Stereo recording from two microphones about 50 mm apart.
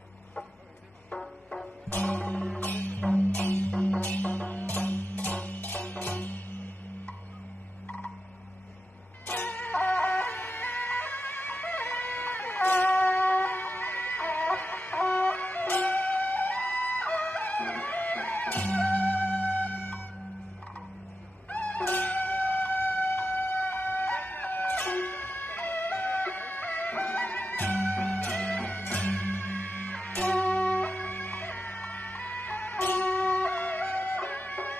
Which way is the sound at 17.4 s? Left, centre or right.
Left.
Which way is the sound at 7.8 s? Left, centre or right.
Left.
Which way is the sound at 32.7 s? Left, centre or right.
Left.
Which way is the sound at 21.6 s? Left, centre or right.
Left.